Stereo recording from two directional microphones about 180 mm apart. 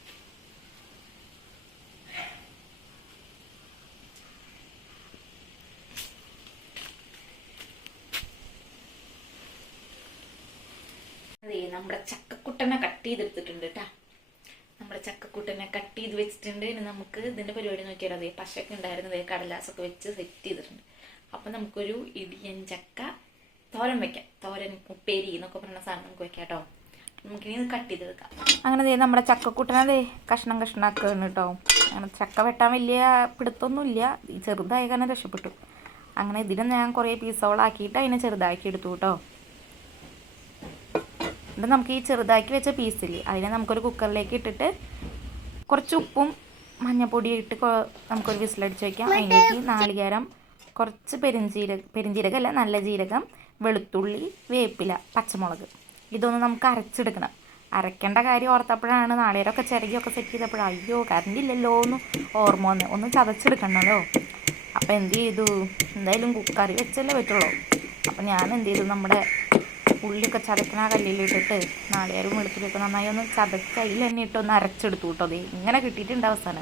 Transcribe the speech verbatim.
നമ്മുടെ ചക്കക്കുട്ടനെ കട്ട് ചെയ്തെടുത്തിട്ടുണ്ട് കേട്ടാ. നമ്മുടെ ചക്കക്കുട്ടനെ കട്ട് ചെയ്ത് വെച്ചിട്ടുണ്ട്. ഇനി നമുക്ക് ഇതിന്റെ പരിപാടി നോക്കിയാൽ അതേ പശയൊക്കെ ഉണ്ടായിരുന്നത് കടലാസൊക്കെ വെച്ച് സെറ്റ് ചെയ്തിട്ടുണ്ട്. അപ്പൊ നമുക്കൊരു ഇടിയൻ ചക്ക തോരൻ വെക്കാം. തോരൻ ഉപ്പേരി എന്നൊക്കെ പറയുന്ന സാധനം നമുക്ക് വെക്കാം കേട്ടോ. നമുക്കിനി ഇത് കട്ട് ചെയ്തെടുക്കാം. അങ്ങനെ നമ്മുടെ ചക്കക്കുട്ടനെ കഷ്ണം കഷ്ണാക്കുകയാണ് കേട്ടോ. അങ്ങനെ ചക്ക വെട്ടാൻ വലിയ പിടുത്തൊന്നുമില്ല, ചെറുതായി കാരണം രക്ഷപ്പെട്ടു. അങ്ങനെ ഇതിനെ ഞാൻ കുറേ പീസോളാക്കിയിട്ട് അതിനെ ചെറുതാക്കി എടുത്തു കേട്ടോ. എന്നിട്ട് നമുക്ക് ഈ ചെറുതാക്കി വെച്ച പീസില്ലേ അതിനെ നമുക്കൊരു കുക്കറിലേക്ക് ഇട്ടിട്ട് കുറച്ച് ഉപ്പും മഞ്ഞപ്പൊടി ഇട്ട് നമുക്കൊരു വിസിലടിച്ച് വയ്ക്കാം. അതിലേക്ക് നാളികേരം, കുറച്ച് പെരുംജീരകം പെരുംജീരകമല്ല നല്ല ജീരകം, വെളുത്തുള്ളി, വേപ്പില, പച്ചമുളക് ഇതൊന്ന് നമുക്ക് അരച്ചെടുക്കണം. അരക്കേണ്ട കാര്യം ഓർത്തപ്പോഴാണ് നാളികേരമൊക്കെ ചിരകിയൊക്കെ സെറ്റ് ചെയ്തപ്പോഴാണ് അയ്യോ കറണ്ട് ഇല്ലല്ലോ എന്ന് ഓർമ്മ വന്ന് ഒന്ന് ചതച്ചെടുക്കണമല്ലോ. അപ്പോൾ എന്ത് ചെയ്തു, എന്തായാലും കറി വെച്ചല്ലേ പറ്റുള്ളൂ. അപ്പം ഞാൻ എന്ത് ചെയ്തു, നമ്മുടെ ഉള്ളിയൊക്കെ ചതക്കണ കല്ലിലിട്ടിട്ട് നാളികേരം വെളുത്തുള്ളിയൊക്കെ നന്നായി ഒന്ന് ചതച്ച് അതിൽ തന്നെ ഇട്ടൊന്ന് അരച്ചെടുത്തു കേട്ടോ. അതേ ഇങ്ങനെ കിട്ടിയിട്ടുണ്ട് അവസാനം.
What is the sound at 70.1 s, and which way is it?
Speech, 10° right (ahead or behind).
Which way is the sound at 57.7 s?
15° right (ahead or behind).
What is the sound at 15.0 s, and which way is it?
Speech, centre (ahead or behind).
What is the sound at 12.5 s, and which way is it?
Speech, centre (ahead or behind).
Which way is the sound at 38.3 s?
15° right (ahead or behind).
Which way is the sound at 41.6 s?
10° right (ahead or behind).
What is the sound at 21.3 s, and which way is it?
Speech, centre (ahead or behind).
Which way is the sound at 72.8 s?
15° right (ahead or behind).